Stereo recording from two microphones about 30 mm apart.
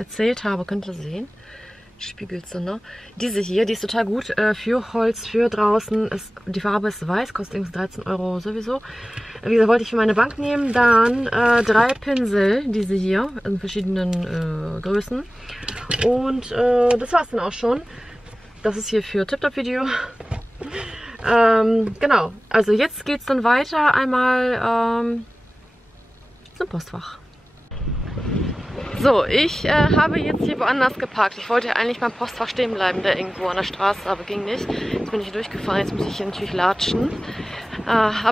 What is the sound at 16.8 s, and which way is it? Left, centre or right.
Speech, right.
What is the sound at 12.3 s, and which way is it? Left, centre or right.
Speech, centre.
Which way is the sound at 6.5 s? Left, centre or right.
Centre.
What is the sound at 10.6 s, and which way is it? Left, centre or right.
Speech, right.